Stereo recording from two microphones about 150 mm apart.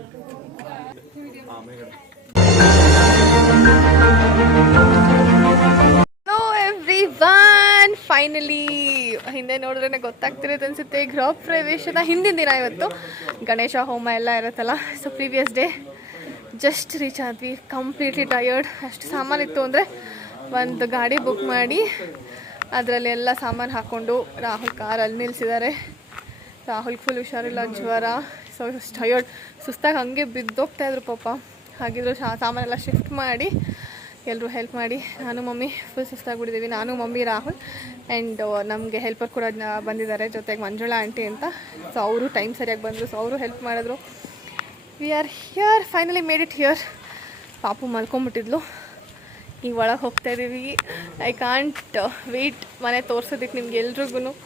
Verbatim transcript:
Finally ಹಿಂದೆ ನೋಡಿದ್ರೆ ಗೊತ್ತಾಗ್ತಿರೋದು ಅನ್ಸುತ್ತೆ, ಗೃಹ ಪ್ರವೇಶದ ಹಿಂದಿನ ದಿನ ಇವತ್ತು ಗಣೇಶ ಹೋಮ ಎಲ್ಲ ಇರುತ್ತಲ್ಲ. So previous day just reach ಆದ್ವಿ, ಕಂಪ್ಲೀಟ್ಲಿ ಟಯರ್ಡ್. ಅಷ್ಟು ಸಾಮಾನಿತ್ತು ಅಂದರೆ ಒಂದು ಗಾಡಿ ಬುಕ್ ಮಾಡಿ ಅದರಲ್ಲಿ ಎಲ್ಲ ಸಾಮಾನು ಹಾಕ್ಕೊಂಡು ರಾಹುಲ್ ಕಾರಲ್ಲಿ ನಿಲ್ಲಿಸಿದ್ದಾರೆ. ರಾಹುಲ್ ಫುಲ್ ಹುಷಾರಿಲ್ಲ, ಜ್ವರ, ಸೊ ಟಯರ್ಡ್, ಸುಸ್ತಾಗಿ ಹಾಗೆ ಬಿದ್ದೋಗ್ತಾಯಿದ್ರು ಪಾಪ. ಹಾಗಿದ್ರು ಸಾಮಾನೆಲ್ಲ ಶಿಫ್ಟ್ ಮಾಡಿ ಎಲ್ಲರೂ ಹೆಲ್ಪ್ ಮಾಡಿ, ನಾನು ಮಮ್ಮಿ ಫುಲ್ ಸುಸ್ತಾಗಿಬಿಟ್ಟಿದ್ದೀವಿ. ನಾನು ಮಮ್ಮಿ ರಾಹುಲ್ ಆ್ಯಂಡ್ ನಮಗೆ ಹೆಲ್ಪರ್ ಕೂಡ ಬಂದಿದ್ದಾರೆ ಜೊತೆಗೆ, ಮಂಜುಳಾ ಆಂಟಿ ಅಂತ. ಸೊ ಅವರು ಟೈಮ್ ಸರಿಯಾಗಿ ಬಂದರು, ಸೊ ಅವರು ಹೆಲ್ಪ್ ಮಾಡಿದ್ರು. We are here, finally made it here. ಪಾಪು ಮಲ್ಕೊಂಬಿಟ್ಟಿದ್ಲು, ಈಗ ಒಳಗೆ ಹೋಗ್ತಾಯಿದ್ದೀವಿ. ಐ ಕಾಂಟ್ ವೆಯ್ಟ್ ಮನೆ ತೋರಿಸೋದಕ್ಕೆ ನಿಮ್ಗೆ ಎಲ್ರಿಗೂ.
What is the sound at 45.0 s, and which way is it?
Speech, 25° right (ahead or behind).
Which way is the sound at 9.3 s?
30° right (ahead or behind).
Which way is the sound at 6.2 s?
20° right (ahead or behind).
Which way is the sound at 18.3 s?
20° right (ahead or behind).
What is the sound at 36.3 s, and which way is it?
Speech, 20° right (ahead or behind).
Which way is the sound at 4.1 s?
Centre (ahead or behind).